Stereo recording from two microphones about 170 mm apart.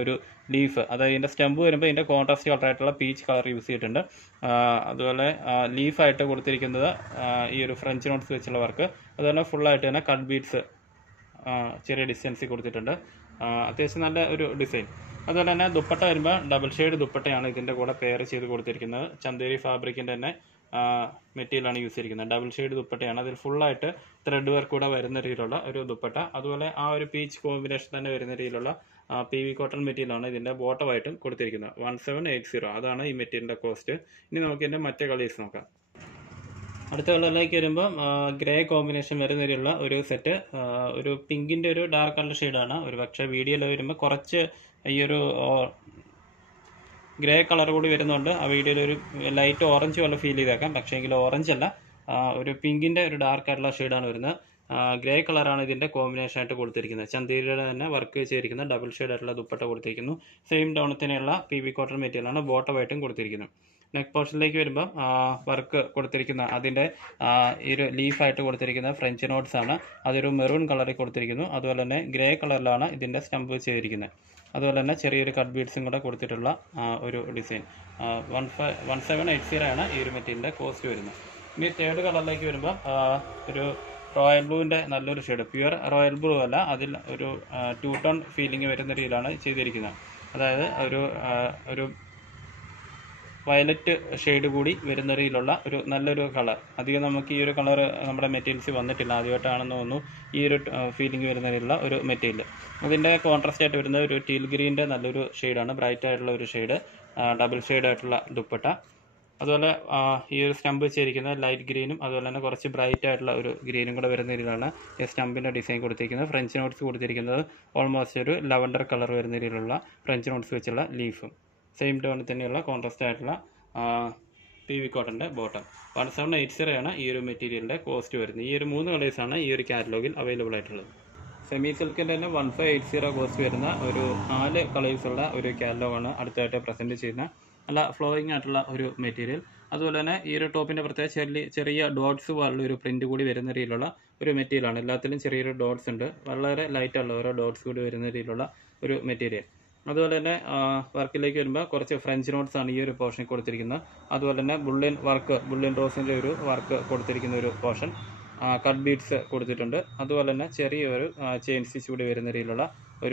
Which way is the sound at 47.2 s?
45° left (ahead or behind).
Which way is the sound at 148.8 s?
55° left (ahead or behind).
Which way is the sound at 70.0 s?
55° left (ahead or behind).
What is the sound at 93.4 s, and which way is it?
Speech, 50° left (ahead or behind).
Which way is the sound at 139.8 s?
55° left (ahead or behind).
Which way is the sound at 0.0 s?
45° left (ahead or behind).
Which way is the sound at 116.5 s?
55° left (ahead or behind).